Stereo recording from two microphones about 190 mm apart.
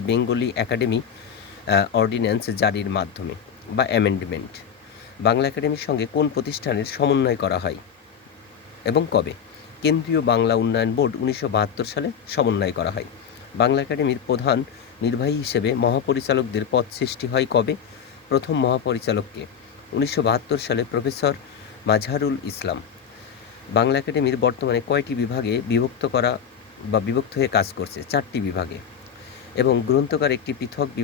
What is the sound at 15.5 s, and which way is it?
Speech, 60° left (ahead or behind).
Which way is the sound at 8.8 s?
65° left (ahead or behind).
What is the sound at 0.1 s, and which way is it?
Speech, 65° left (ahead or behind).